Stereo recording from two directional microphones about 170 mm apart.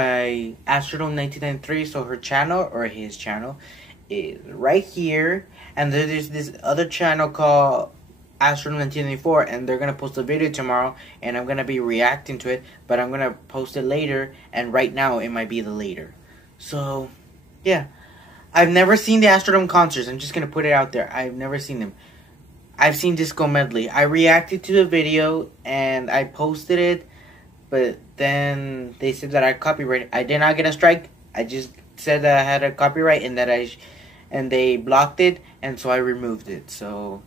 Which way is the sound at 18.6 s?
Centre (ahead or behind).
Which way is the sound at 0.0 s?
Centre (ahead or behind).